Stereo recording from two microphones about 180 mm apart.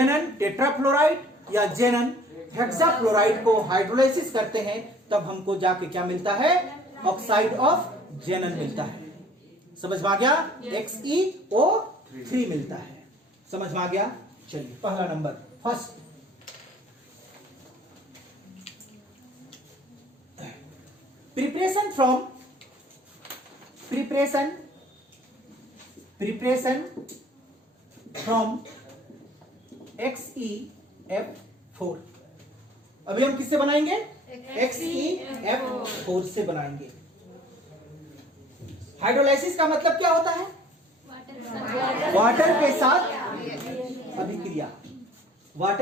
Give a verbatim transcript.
जेनन tetrafluoride या जेनन hexafluoride को hydrolysis करते हैं तब हमको जाके क्या मिलता है, ऑक्साइड ऑफ जेनन मिलता है। समझ में आ गया, एक्स ई ओ थ्री मिलता है। समझ में आ गया। चलिए पहला number first, preparation from preparation preparation from x E F four. अभी हम किससे बनाएंगे, एक्स ई एफ फोर से बनाएंगे। हाइड्रोलाइसिस का मतलब क्या होता है, वाटर के साथ अभिक्रिया, वाटर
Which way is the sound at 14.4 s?
25° right (ahead or behind).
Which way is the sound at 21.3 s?
25° right (ahead or behind).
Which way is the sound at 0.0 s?
15° right (ahead or behind).